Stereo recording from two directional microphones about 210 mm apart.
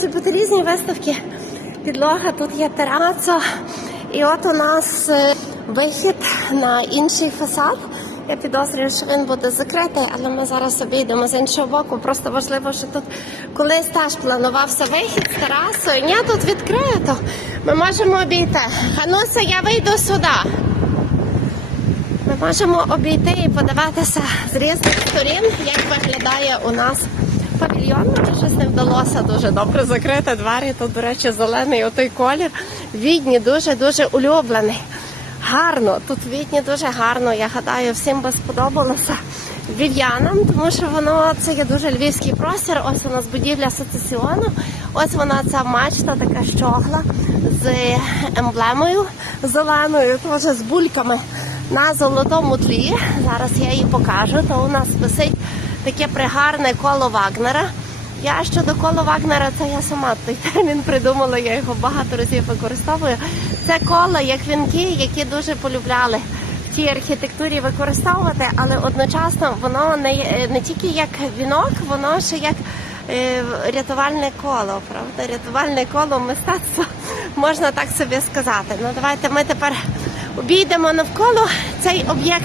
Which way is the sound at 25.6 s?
25° left (ahead or behind).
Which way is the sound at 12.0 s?
10° left (ahead or behind).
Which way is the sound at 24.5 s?
15° left (ahead or behind).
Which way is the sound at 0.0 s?
10° left (ahead or behind).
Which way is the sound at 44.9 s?
Centre (ahead or behind).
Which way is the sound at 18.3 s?
15° left (ahead or behind).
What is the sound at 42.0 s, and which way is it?
Speech, centre (ahead or behind).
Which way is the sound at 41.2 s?
15° left (ahead or behind).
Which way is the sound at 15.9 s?
10° left (ahead or behind).